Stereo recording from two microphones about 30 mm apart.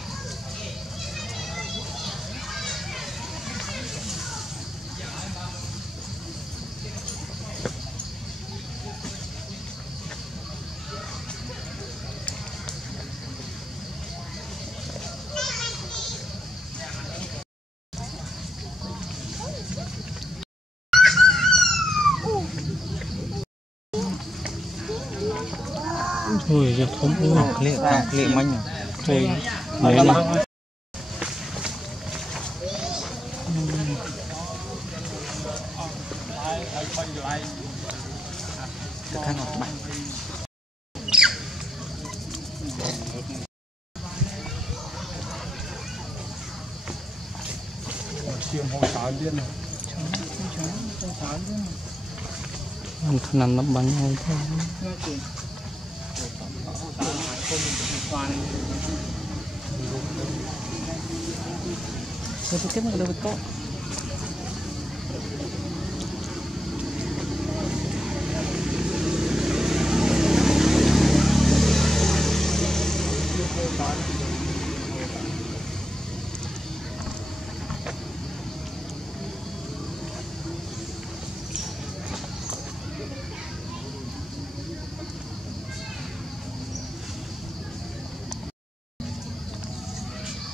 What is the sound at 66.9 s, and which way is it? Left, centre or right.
Vehicle, centre.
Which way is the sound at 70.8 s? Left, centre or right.
Centre.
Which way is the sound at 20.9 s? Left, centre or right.
Centre.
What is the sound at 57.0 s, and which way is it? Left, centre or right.
Speech, centre.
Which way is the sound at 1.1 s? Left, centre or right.
Centre.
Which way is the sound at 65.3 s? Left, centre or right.
Centre.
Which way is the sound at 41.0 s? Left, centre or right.
Right.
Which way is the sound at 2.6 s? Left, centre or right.
Centre.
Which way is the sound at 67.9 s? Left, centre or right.
Centre.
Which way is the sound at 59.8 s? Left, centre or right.
Centre.